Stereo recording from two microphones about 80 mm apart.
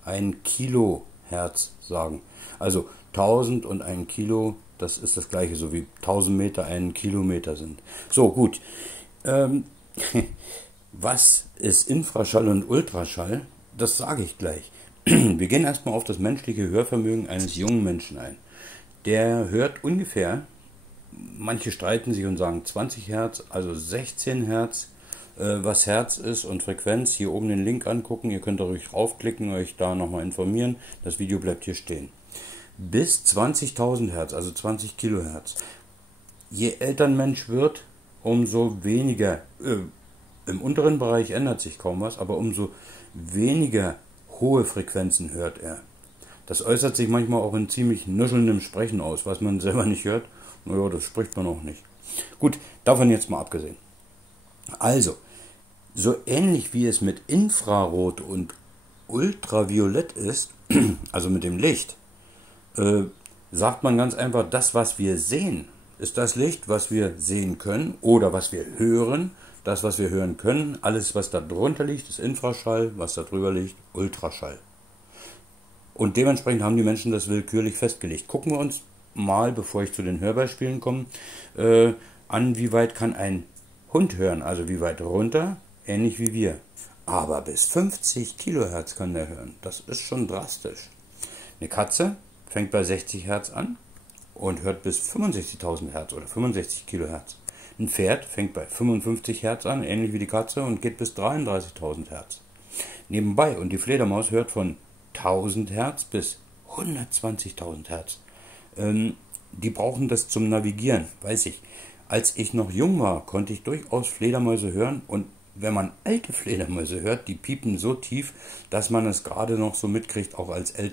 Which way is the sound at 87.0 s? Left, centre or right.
Right.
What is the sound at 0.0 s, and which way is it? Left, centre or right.
Speech, right.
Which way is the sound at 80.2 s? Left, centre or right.
Right.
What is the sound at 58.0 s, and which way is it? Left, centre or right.
Speech, right.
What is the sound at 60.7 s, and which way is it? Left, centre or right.
Speech, right.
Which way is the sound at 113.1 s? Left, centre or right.
Right.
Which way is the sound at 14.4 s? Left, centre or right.
Right.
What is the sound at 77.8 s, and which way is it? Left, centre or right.
Speech, right.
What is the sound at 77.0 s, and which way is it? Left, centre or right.
Speech, right.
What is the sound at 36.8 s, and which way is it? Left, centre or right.
Speech, right.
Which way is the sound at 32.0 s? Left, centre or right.
Right.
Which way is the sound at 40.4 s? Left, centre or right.
Right.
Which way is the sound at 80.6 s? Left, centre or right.
Centre.